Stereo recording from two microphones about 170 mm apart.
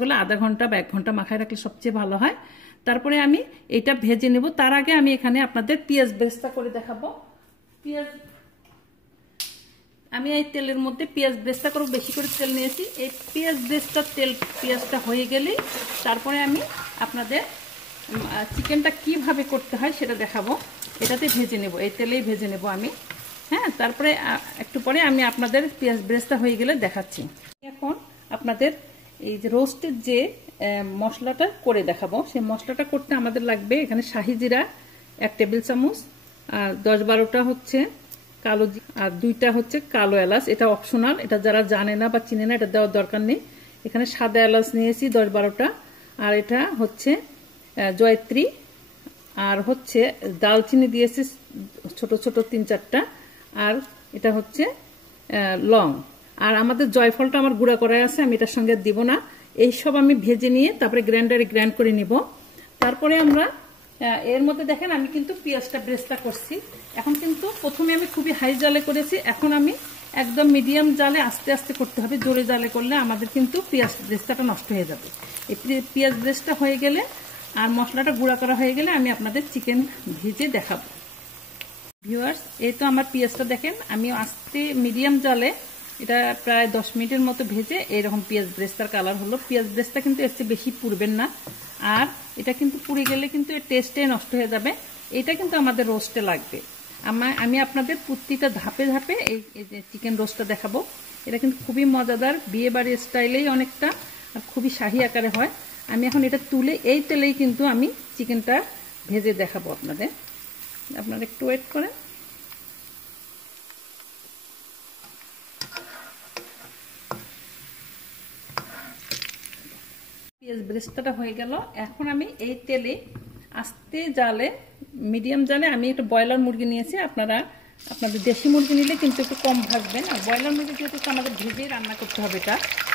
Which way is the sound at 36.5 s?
65° left (ahead or behind).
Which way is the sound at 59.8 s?
45° left (ahead or behind).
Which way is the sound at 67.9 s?
55° left (ahead or behind).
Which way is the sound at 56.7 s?
55° left (ahead or behind).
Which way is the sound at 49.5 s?
60° left (ahead or behind).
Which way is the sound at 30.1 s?
35° left (ahead or behind).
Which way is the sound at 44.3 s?
60° left (ahead or behind).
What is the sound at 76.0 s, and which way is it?
Speech, 55° left (ahead or behind).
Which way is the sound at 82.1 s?
55° left (ahead or behind).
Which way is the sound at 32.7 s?
60° left (ahead or behind).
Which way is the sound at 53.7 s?
55° left (ahead or behind).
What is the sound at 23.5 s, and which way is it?
Speech, 60° left (ahead or behind).